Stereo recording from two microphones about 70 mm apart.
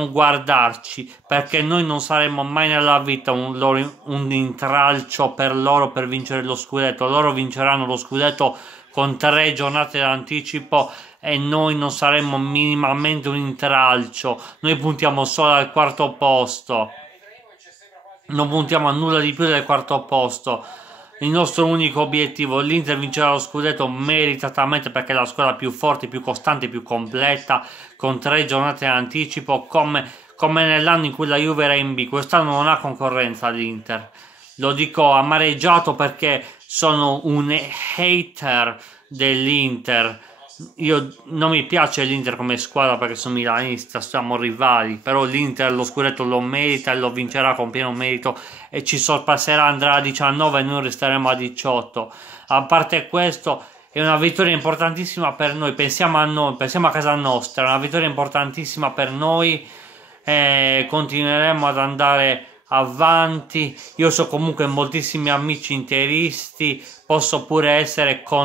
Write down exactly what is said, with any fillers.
guardarci, perché noi non saremmo mai nella vita un, loro, un intralcio per loro per vincere lo scudetto. Loro vinceranno lo scudetto con tre giornate d'anticipo e noi non saremmo minimamente un intralcio. Noi puntiamo solo al quarto posto, non puntiamo a nulla di più del quarto posto. Il nostro unico obiettivo, l'Inter vincerà lo scudetto meritatamente perché è la squadra più forte, più costante, più completa, con tre giornate in anticipo, come, come nell'anno in cui la Juve era in B. Quest'anno non ha concorrenza l'Inter. Lo dico amareggiato perché sono un hater dell'Inter. Io non mi piace l'Inter come squadra perché sono milanista, siamo rivali, però l'Inter lo scudetto lo merita e lo vincerà con pieno merito e ci sorpasserà, andrà a diciannove e noi resteremo a diciotto. A parte questo è una vittoria importantissima per noi, pensiamo a noi, pensiamo a casa nostra, è una vittoria importantissima per noi e continueremo ad andare avanti. Io so comunque moltissimi amici interisti, posso pure essere con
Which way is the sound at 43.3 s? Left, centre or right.
Right.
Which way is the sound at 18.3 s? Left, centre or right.
Right.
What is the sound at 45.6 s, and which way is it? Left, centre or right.
Speech, right.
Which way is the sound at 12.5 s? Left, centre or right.
Right.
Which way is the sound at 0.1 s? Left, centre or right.
Centre.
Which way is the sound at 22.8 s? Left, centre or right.
Centre.